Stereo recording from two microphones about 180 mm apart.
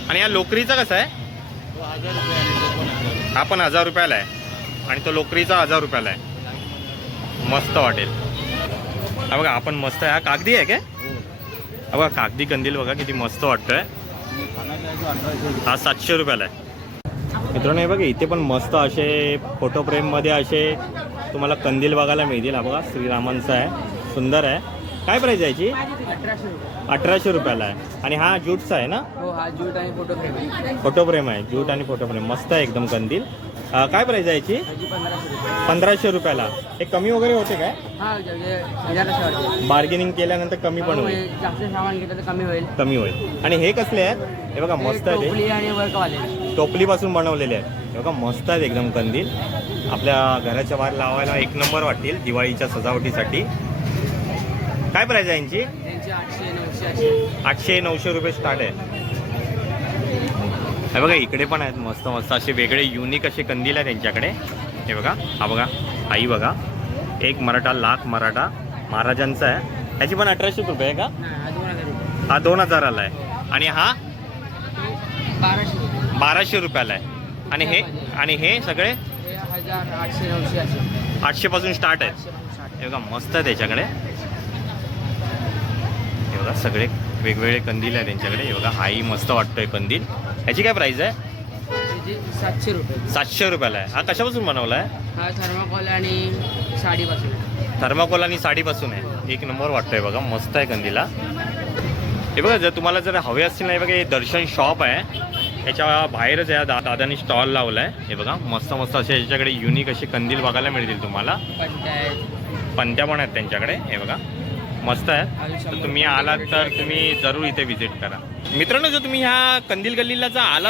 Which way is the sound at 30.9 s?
40° right (ahead or behind).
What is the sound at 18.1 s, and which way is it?
Speech, 40° right (ahead or behind).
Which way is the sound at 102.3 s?
Centre (ahead or behind).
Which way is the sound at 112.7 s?
Centre (ahead or behind).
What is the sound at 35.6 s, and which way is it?
Speech, 40° right (ahead or behind).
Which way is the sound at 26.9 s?
45° right (ahead or behind).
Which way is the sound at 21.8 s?
45° right (ahead or behind).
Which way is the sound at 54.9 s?
10° right (ahead or behind).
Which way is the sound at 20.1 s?
40° right (ahead or behind).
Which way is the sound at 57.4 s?
5° right (ahead or behind).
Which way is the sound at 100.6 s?
Centre (ahead or behind).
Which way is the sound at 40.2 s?
30° right (ahead or behind).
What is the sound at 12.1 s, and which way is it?
Speech, 5° right (ahead or behind).